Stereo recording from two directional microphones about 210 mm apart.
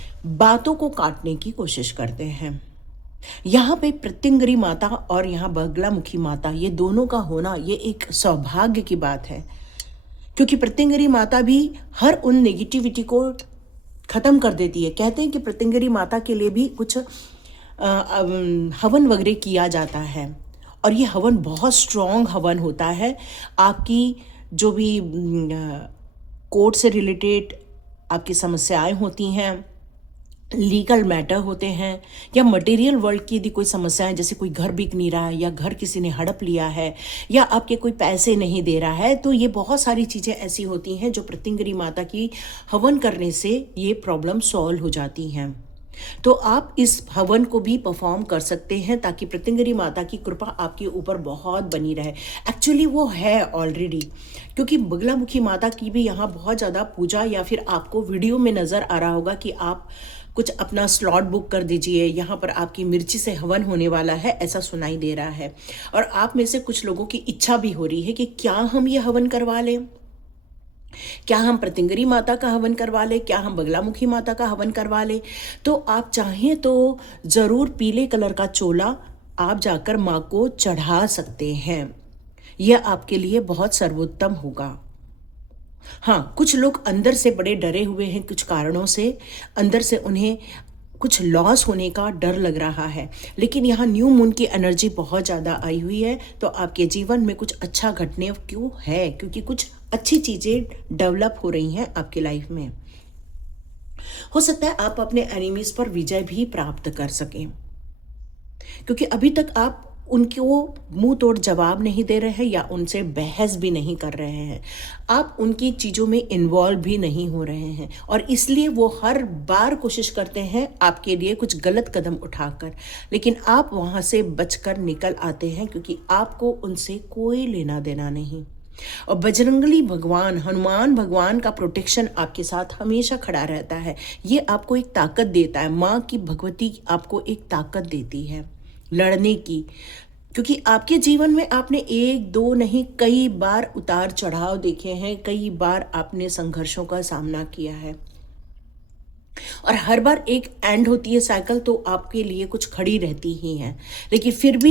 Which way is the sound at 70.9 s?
45° right (ahead or behind).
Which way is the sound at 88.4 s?
40° right (ahead or behind).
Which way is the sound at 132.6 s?
25° right (ahead or behind).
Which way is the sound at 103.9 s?
35° right (ahead or behind).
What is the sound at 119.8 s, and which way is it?
Speech, 30° right (ahead or behind).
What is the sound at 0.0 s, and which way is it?
A woman's voice, 35° right (ahead or behind).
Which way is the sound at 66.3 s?
45° right (ahead or behind).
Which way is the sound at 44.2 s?
35° right (ahead or behind).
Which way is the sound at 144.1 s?
30° right (ahead or behind).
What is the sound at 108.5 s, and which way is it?
A woman's voice, 45° right (ahead or behind).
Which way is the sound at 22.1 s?
35° right (ahead or behind).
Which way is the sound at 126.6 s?
35° right (ahead or behind).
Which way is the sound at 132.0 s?
35° right (ahead or behind).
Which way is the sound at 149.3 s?
50° right (ahead or behind).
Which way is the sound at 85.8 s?
45° right (ahead or behind).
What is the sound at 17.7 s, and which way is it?
A woman's voice, 35° right (ahead or behind).